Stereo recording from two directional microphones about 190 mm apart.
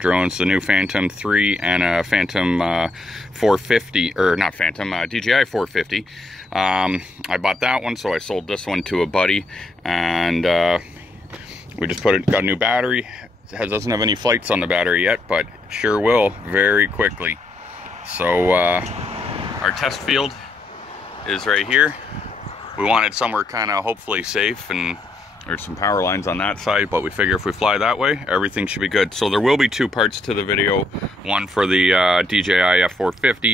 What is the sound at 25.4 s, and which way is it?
Speech, 15° left (ahead or behind).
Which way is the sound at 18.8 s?
35° right (ahead or behind).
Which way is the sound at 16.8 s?
10° right (ahead or behind).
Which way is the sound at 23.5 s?
20° right (ahead or behind).